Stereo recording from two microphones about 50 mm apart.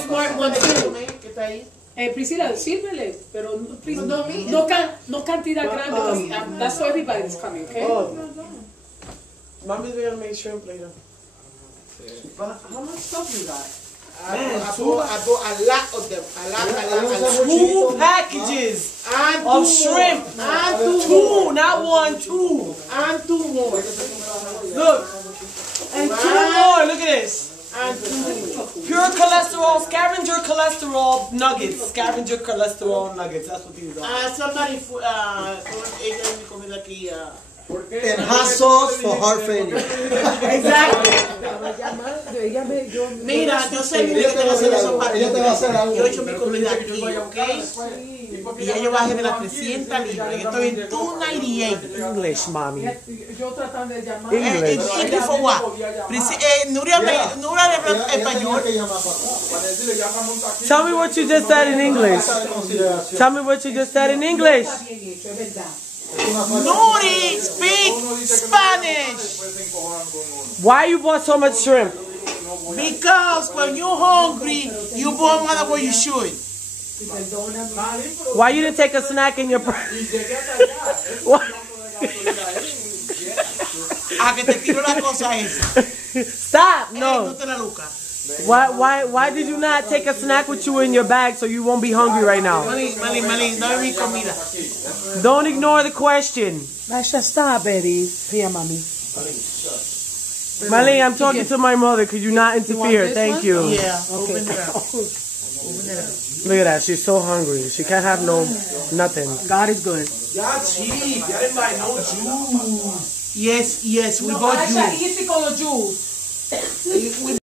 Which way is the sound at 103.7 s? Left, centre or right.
Centre.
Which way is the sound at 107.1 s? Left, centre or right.
Left.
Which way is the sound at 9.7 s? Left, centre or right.
Centre.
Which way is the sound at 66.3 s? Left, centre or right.
Centre.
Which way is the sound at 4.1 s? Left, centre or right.
Left.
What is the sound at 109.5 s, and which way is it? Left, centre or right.
Speech, left.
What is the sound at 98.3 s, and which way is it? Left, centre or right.
Speech, left.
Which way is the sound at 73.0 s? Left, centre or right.
Left.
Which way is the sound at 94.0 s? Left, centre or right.
Centre.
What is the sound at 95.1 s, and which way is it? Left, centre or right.
Speech, centre.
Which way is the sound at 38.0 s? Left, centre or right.
Centre.